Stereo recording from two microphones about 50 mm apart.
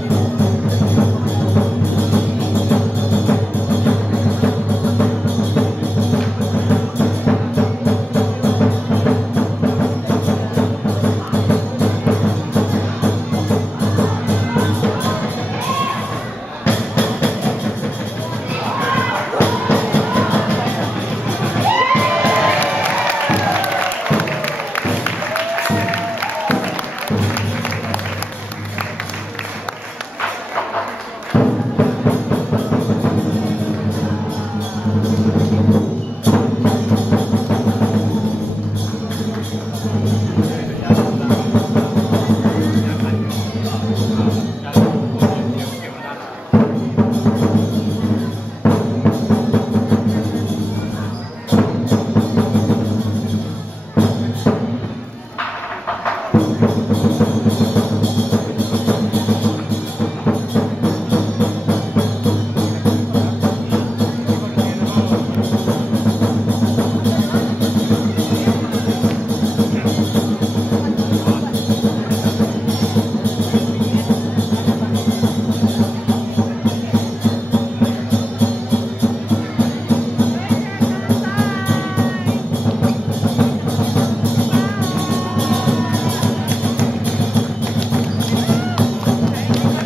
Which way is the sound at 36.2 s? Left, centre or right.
Left.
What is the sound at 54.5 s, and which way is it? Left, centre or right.
Music, left.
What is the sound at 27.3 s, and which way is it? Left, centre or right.
Music, left.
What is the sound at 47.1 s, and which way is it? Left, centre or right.
Music, left.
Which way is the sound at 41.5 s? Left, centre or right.
Left.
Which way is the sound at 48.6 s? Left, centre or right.
Left.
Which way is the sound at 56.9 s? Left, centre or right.
Left.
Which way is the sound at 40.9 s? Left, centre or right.
Left.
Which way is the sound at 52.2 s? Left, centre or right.
Left.